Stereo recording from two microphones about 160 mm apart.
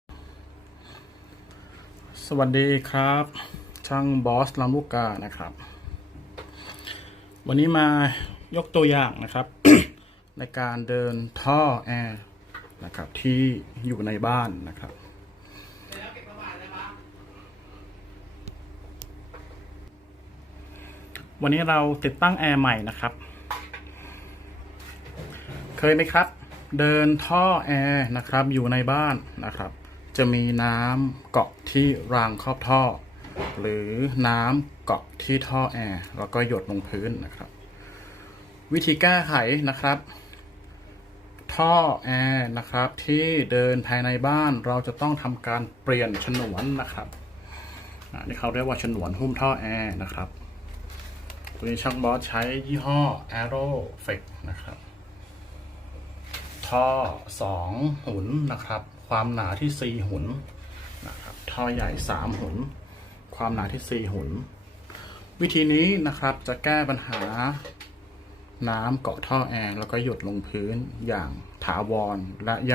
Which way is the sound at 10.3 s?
20° left (ahead or behind).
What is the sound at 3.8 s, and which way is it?
Speech, 20° left (ahead or behind).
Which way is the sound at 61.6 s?
10° left (ahead or behind).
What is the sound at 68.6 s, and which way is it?
Speech, 20° left (ahead or behind).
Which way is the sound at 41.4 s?
20° left (ahead or behind).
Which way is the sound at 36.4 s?
20° left (ahead or behind).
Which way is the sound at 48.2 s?
15° left (ahead or behind).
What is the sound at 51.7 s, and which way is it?
Speech, 15° left (ahead or behind).